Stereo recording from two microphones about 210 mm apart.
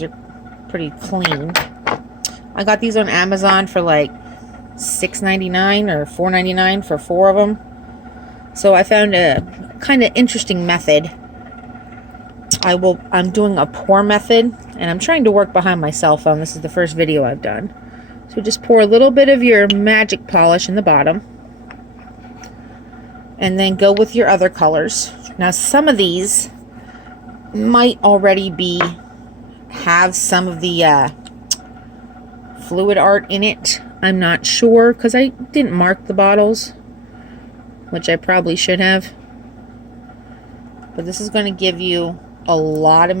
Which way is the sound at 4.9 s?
55° right (ahead or behind).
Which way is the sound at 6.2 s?
35° right (ahead or behind).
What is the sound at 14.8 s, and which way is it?
Speech, 60° right (ahead or behind).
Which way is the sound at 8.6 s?
55° right (ahead or behind).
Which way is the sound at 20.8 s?
70° right (ahead or behind).